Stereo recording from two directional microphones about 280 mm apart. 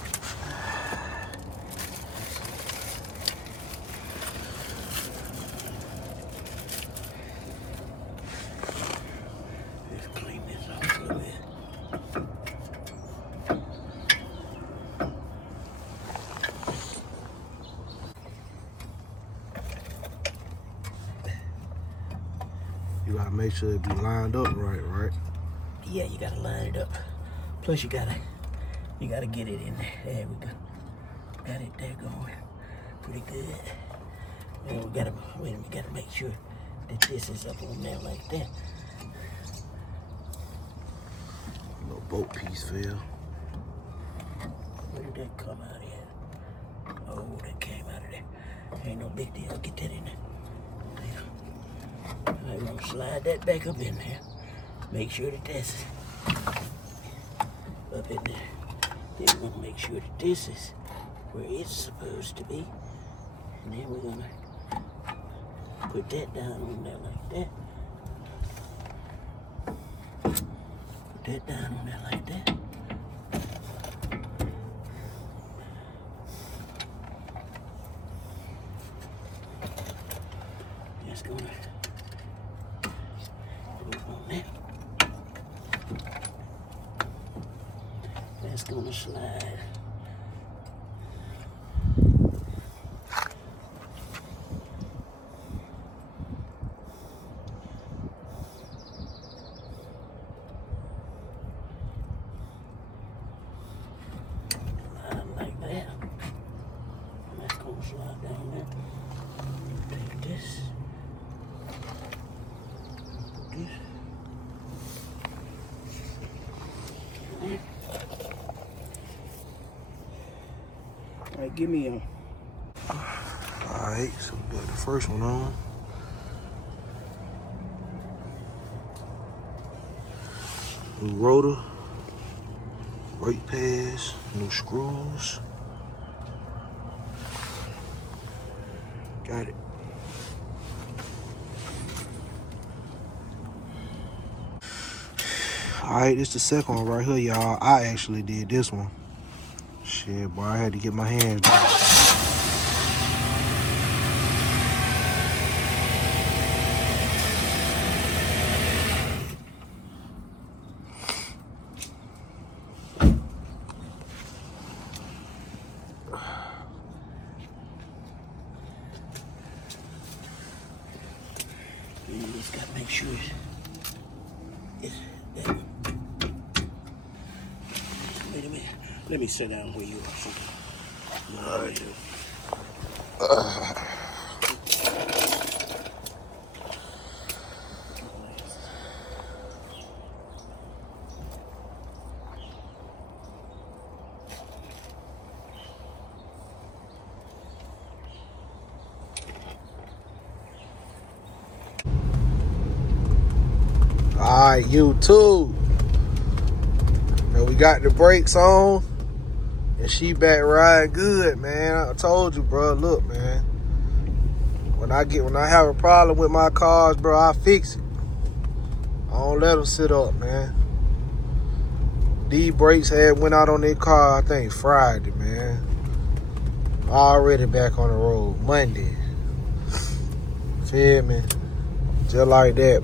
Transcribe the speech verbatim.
You gotta make sure it be lined up right, right? Yeah, you gotta line it up. Plus you gotta, you gotta get it in there. There we go. Got it there going, pretty good. And we gotta, wait a minute, we gotta make sure that this is up on there like that. Little boat piece fell. Where did that come out of here? Oh, that came out of there. Ain't no big deal. Get that in there. I'm gonna slide that back up in there. Make sure that that's up in there. Then we're gonna make sure that this is where it's supposed to be. And then we're gonna put that down on there like that. Put that down on there like that. Just gonna That's gonna slide. Like that. That's gonna slide down there. Take this. Put this. There. All right, give me a. All right, so we got the first one on. New rotor, brake pads, new screws. Got it. All right, this is the second one right here, y'all. I actually did this one. Shit, boy, I had to get my hands dirty. You just gotta make sure it's, it's that. Wait a minute. Let me sit down where you are. So you know all right. Uh. All right, YouTube. Now we got the brakes on. And she back riding good, man. I told you, bro. Look, man. When I get, when I have a problem with my cars, bro, I fix it. I don't let them sit up, man. These brakes had went out on their car, I think Friday, man. Already back on the road Monday. Feel me? Just like that.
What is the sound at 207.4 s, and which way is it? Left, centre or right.
Speech, centre.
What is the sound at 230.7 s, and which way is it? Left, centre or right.
Speech, centre.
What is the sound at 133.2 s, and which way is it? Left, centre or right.
Speech, centre.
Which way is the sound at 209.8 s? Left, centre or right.
Centre.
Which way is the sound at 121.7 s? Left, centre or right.
Left.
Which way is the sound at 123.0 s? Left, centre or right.
Centre.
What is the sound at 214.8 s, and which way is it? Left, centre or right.
Speech, centre.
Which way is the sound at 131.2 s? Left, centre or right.
Centre.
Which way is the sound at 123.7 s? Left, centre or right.
Centre.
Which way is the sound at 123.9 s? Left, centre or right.
Centre.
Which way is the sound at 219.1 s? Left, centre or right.
Centre.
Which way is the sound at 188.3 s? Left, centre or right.
Centre.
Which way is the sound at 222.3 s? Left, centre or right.
Centre.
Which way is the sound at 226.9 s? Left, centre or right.
Centre.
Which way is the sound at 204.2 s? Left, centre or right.
Centre.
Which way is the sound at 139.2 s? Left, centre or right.
Centre.